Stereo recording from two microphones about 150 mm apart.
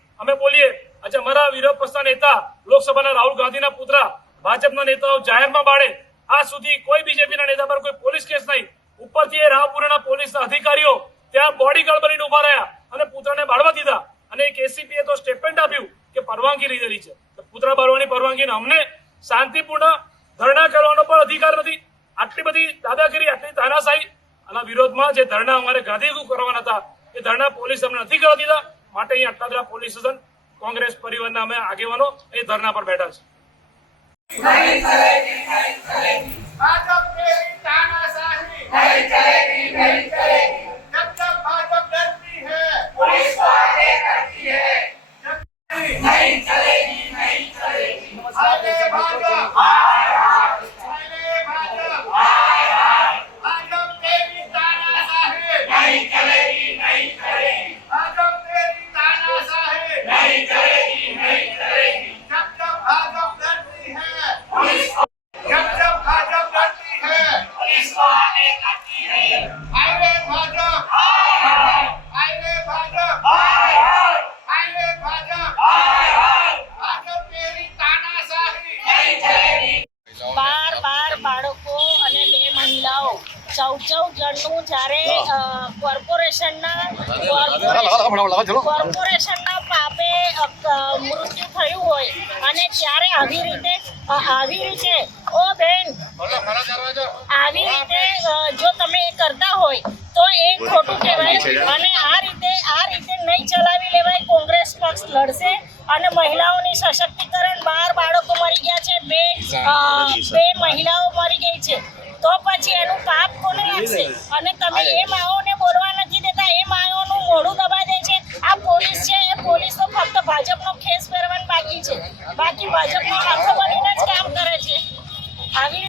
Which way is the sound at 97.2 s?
5° left (ahead or behind).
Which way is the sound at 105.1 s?
5° right (ahead or behind).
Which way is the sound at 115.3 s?
Centre (ahead or behind).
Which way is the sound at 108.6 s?
5° right (ahead or behind).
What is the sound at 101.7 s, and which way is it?
A woman's voice, 5° right (ahead or behind).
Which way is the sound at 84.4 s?
10° right (ahead or behind).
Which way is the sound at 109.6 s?
10° right (ahead or behind).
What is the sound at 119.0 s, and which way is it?
Vehicle, 10° right (ahead or behind).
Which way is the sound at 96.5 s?
10° right (ahead or behind).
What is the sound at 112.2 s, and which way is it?
A woman's voice, 5° right (ahead or behind).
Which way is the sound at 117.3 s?
5° right (ahead or behind).